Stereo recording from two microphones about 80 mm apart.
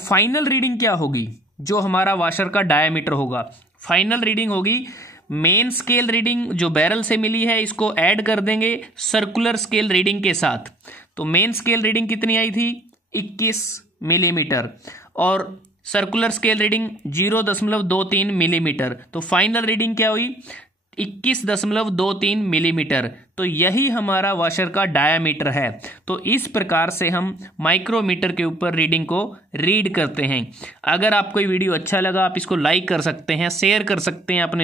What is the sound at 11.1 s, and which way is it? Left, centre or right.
Speech, left.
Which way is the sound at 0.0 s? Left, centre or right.
Left.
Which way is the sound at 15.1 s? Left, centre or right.
Centre.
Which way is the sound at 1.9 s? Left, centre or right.
Left.